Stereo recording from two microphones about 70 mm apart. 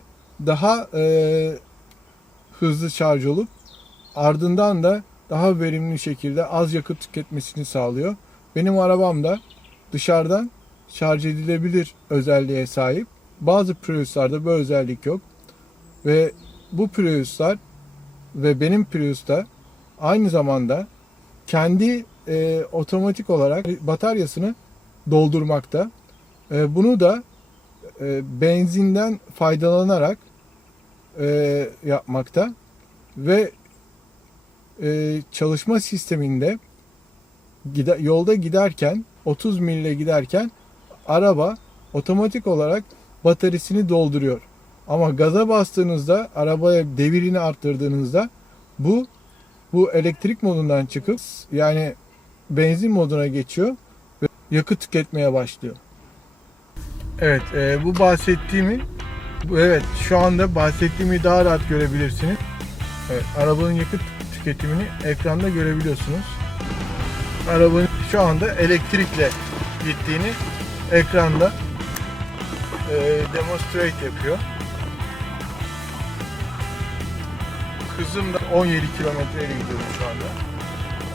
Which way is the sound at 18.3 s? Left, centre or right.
Left.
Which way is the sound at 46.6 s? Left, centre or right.
Left.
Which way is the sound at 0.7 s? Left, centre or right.
Left.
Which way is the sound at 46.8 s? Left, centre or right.
Left.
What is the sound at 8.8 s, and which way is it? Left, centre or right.
A man's voice, left.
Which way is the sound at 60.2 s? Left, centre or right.
Centre.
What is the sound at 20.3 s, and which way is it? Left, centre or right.
Speech, left.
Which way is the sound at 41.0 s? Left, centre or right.
Left.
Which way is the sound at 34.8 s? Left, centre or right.
Left.